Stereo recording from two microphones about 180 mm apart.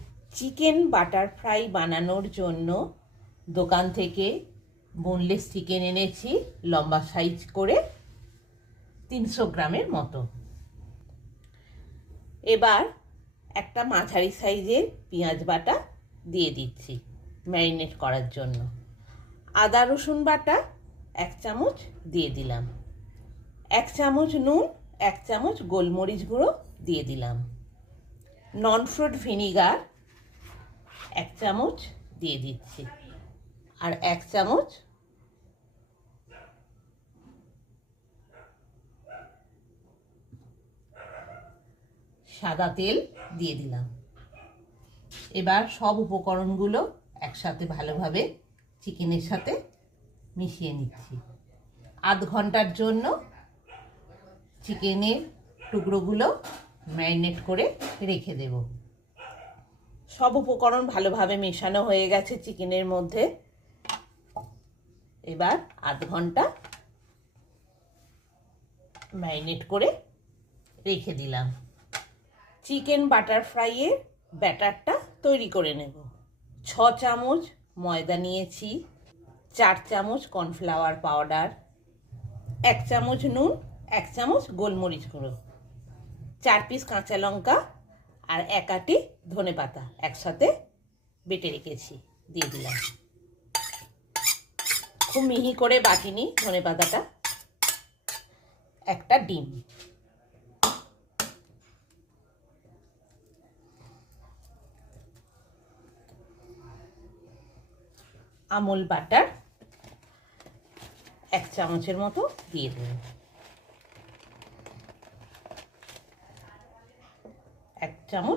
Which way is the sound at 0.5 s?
30° left (ahead or behind).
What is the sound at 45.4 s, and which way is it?
A woman's voice, 20° left (ahead or behind).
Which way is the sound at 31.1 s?
30° left (ahead or behind).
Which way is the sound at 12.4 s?
25° left (ahead or behind).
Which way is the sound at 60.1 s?
30° left (ahead or behind).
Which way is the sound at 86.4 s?
30° left (ahead or behind).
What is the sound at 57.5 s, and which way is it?
A woman's voice, 20° left (ahead or behind).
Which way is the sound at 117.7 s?
30° left (ahead or behind).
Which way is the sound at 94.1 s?
5° left (ahead or behind).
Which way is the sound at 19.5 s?
30° left (ahead or behind).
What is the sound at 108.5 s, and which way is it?
Speech, 25° left (ahead or behind).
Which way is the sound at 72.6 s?
30° left (ahead or behind).